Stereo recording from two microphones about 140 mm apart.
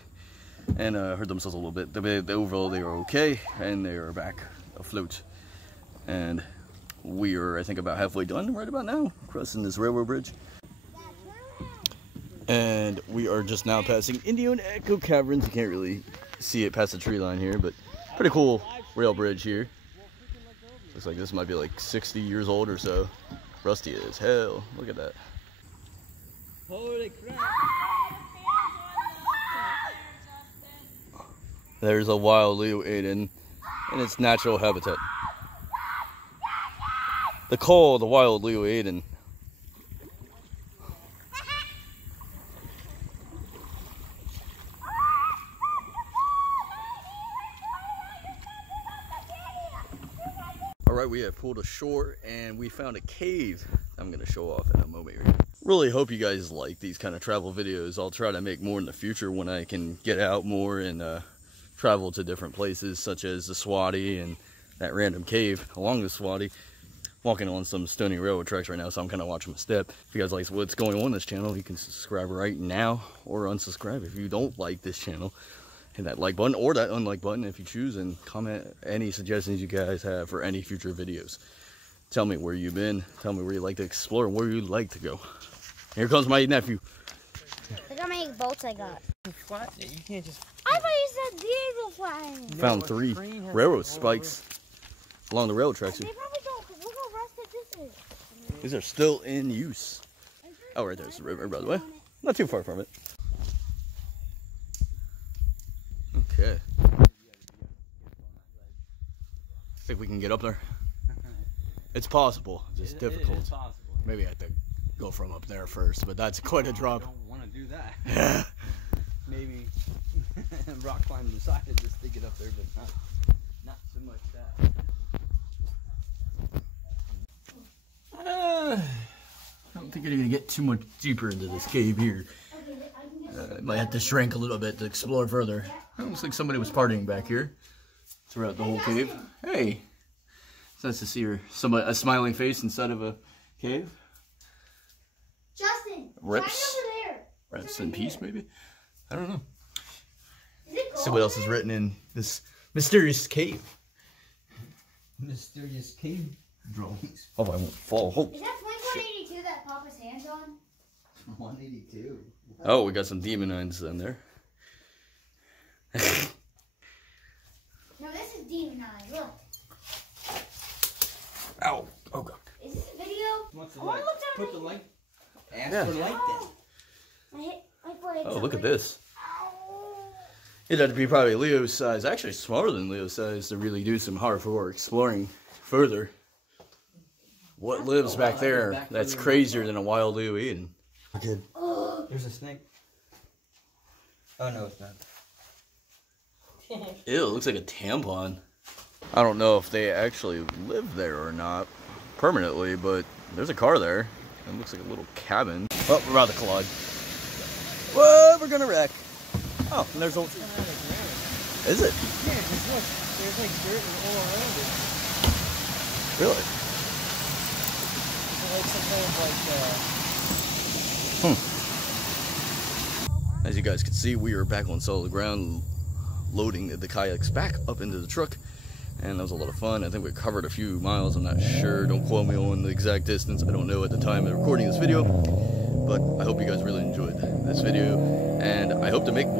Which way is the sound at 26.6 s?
70° right (ahead or behind).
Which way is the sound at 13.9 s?
55° right (ahead or behind).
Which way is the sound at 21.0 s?
30° right (ahead or behind).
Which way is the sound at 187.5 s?
Centre (ahead or behind).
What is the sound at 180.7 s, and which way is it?
Speech, 5° left (ahead or behind).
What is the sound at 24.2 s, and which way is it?
Speech, 20° right (ahead or behind).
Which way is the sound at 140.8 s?
Centre (ahead or behind).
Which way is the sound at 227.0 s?
10° left (ahead or behind).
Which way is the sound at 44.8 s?
15° left (ahead or behind).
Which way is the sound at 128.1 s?
15° right (ahead or behind).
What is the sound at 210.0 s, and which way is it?
Speech, 20° right (ahead or behind).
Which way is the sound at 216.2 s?
30° right (ahead or behind).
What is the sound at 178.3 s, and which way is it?
Speech, 10° left (ahead or behind).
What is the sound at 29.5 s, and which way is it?
Screaming, centre (ahead or behind).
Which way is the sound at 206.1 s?
20° right (ahead or behind).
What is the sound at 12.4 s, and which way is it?
Speech, 30° right (ahead or behind).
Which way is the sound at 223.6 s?
Centre (ahead or behind).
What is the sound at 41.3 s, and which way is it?
Goat, centre (ahead or behind).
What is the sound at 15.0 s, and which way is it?
Speech, 40° right (ahead or behind).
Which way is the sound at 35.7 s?
Centre (ahead or behind).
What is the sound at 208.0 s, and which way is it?
Speech, 15° right (ahead or behind).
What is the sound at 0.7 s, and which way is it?
Speech, 10° right (ahead or behind).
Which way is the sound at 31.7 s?
5° right (ahead or behind).